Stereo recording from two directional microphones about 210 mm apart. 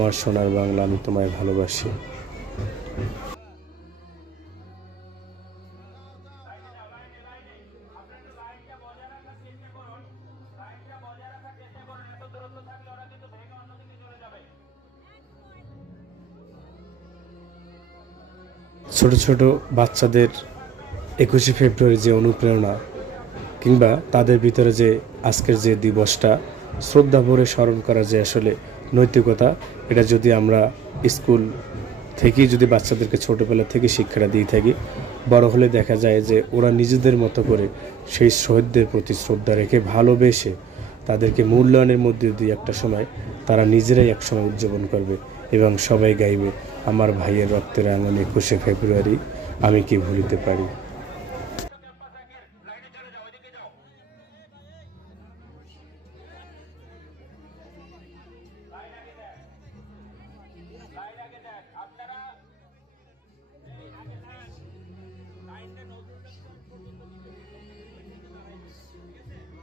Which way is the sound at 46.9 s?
30° right (ahead or behind).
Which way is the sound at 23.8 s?
35° right (ahead or behind).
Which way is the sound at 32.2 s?
40° right (ahead or behind).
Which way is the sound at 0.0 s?
30° right (ahead or behind).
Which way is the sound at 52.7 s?
55° left (ahead or behind).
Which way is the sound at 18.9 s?
35° right (ahead or behind).